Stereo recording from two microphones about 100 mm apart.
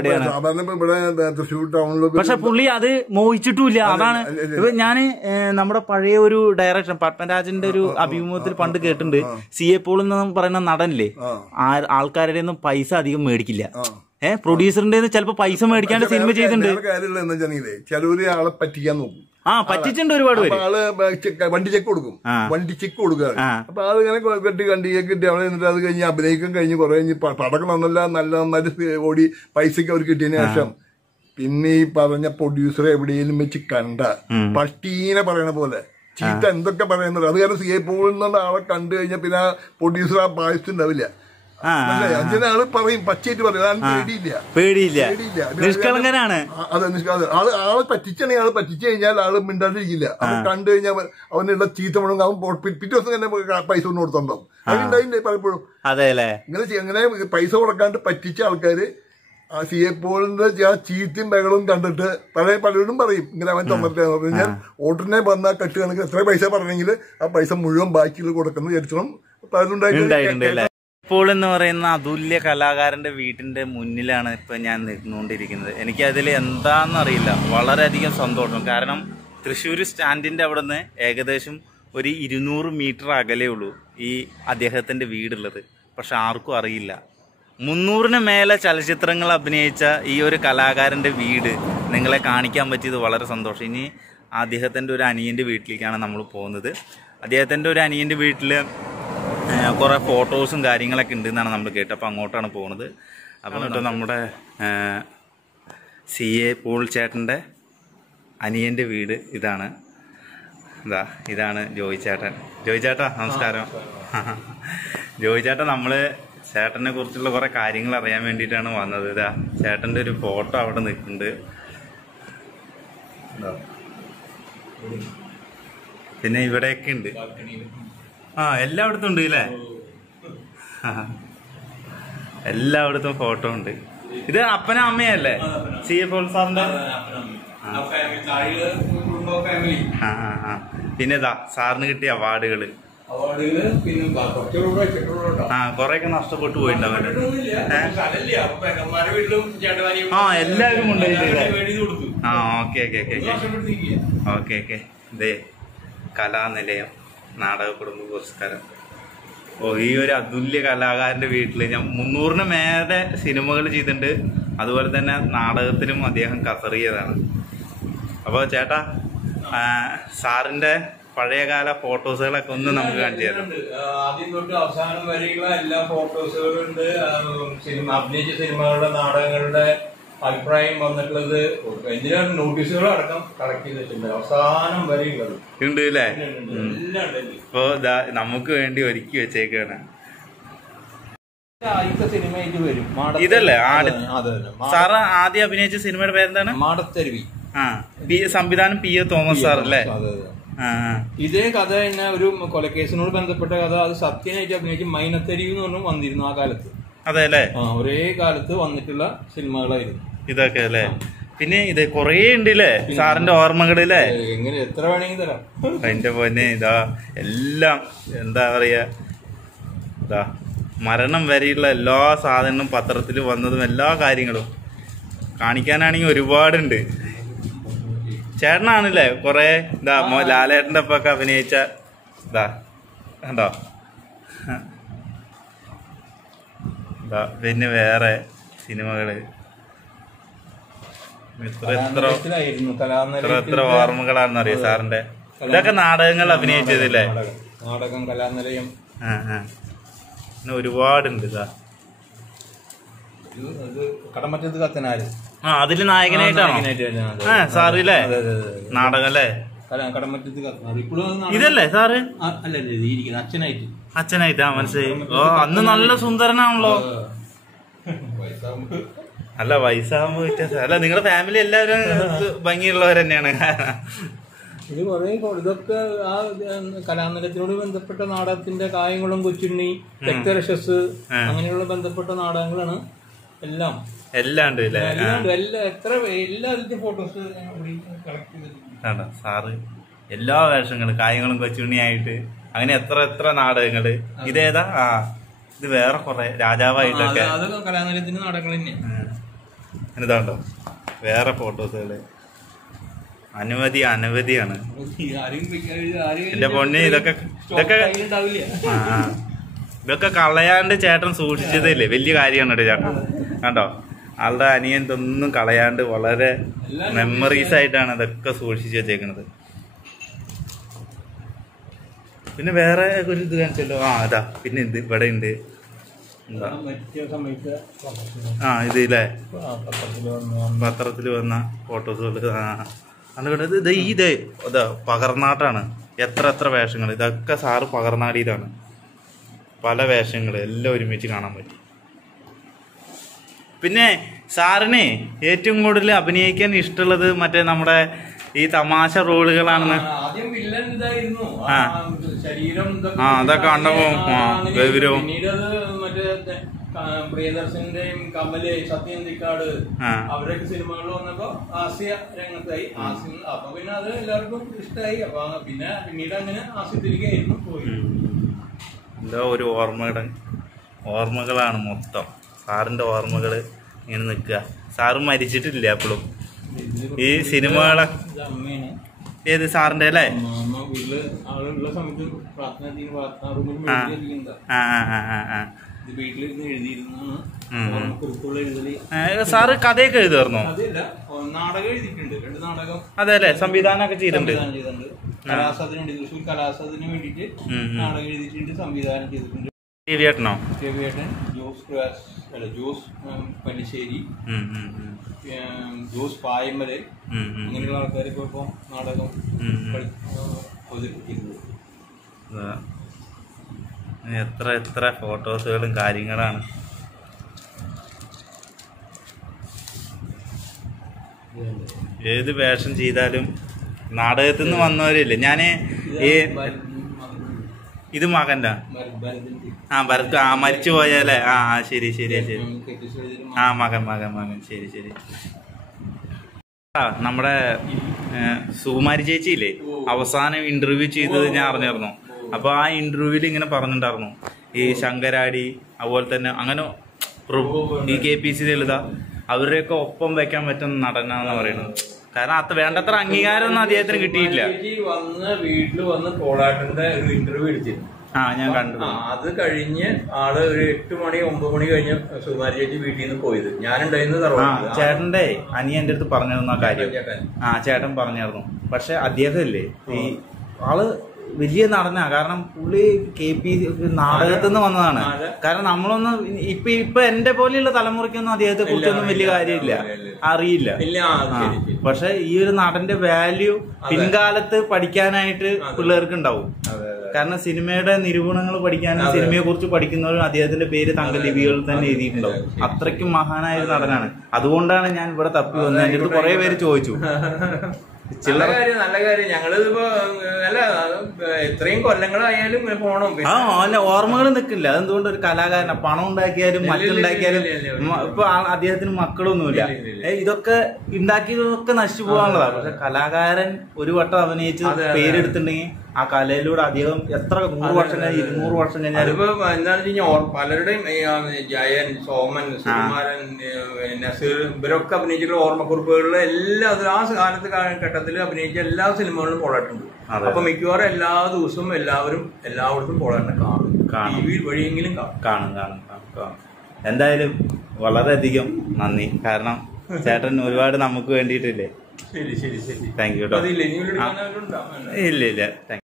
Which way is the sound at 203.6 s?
90° left.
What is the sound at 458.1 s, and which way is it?
A man's voice, 10° left (ahead or behind).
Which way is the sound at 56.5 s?
15° right (ahead or behind).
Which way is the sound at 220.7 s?
5° right (ahead or behind).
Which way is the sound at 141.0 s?
Centre (ahead or behind).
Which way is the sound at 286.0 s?
65° left (ahead or behind).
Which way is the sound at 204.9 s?
75° left (ahead or behind).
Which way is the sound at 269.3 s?
5° left (ahead or behind).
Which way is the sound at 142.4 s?
10° right (ahead or behind).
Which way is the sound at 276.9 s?
60° left (ahead or behind).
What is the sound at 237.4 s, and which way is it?
A man's voice, 5° right (ahead or behind).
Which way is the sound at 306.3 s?
Centre (ahead or behind).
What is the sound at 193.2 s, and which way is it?
Speech, 5° right (ahead or behind).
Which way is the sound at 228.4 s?
10° right (ahead or behind).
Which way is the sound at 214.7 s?
55° left (ahead or behind).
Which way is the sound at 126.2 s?
15° right (ahead or behind).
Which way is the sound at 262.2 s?
40° left (ahead or behind).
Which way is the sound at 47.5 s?
20° right (ahead or behind).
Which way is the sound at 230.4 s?
20° right (ahead or behind).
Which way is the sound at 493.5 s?
Centre (ahead or behind).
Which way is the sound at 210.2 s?
Centre (ahead or behind).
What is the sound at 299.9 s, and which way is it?
A man's voice, centre (ahead or behind).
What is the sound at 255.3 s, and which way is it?
A man's voice, 10° right (ahead or behind).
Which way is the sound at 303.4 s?
5° left (ahead or behind).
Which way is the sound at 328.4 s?
10° right (ahead or behind).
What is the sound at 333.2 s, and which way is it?
A man's voice, 10° right (ahead or behind).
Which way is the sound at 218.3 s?
5° right (ahead or behind).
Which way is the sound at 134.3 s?
15° left (ahead or behind).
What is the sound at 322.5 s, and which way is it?
Speech, 20° right (ahead or behind).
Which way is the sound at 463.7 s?
Centre (ahead or behind).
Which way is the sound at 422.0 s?
Centre (ahead or behind).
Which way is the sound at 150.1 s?
5° right (ahead or behind).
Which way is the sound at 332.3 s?
5° left (ahead or behind).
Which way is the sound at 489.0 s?
5° left (ahead or behind).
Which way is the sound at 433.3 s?
Centre (ahead or behind).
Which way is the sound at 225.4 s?
Centre (ahead or behind).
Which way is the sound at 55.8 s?
Centre (ahead or behind).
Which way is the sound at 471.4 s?
5° left (ahead or behind).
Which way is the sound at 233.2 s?
5° right (ahead or behind).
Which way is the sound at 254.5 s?
35° left (ahead or behind).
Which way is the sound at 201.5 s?
80° left.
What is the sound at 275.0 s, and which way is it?
Speech, 50° left (ahead or behind).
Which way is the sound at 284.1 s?
5° left (ahead or behind).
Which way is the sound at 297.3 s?
55° right (ahead or behind).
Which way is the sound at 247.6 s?
75° left (ahead or behind).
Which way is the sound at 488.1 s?
20° left (ahead or behind).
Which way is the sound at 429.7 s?
Centre (ahead or behind).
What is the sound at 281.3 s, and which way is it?
Speech, 60° left (ahead or behind).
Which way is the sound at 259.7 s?
50° left (ahead or behind).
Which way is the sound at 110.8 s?
5° left (ahead or behind).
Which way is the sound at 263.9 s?
Centre (ahead or behind).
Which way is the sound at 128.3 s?
10° left (ahead or behind).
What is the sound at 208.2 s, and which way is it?
Speech, 70° left (ahead or behind).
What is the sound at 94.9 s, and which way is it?
Speech, 5° right (ahead or behind).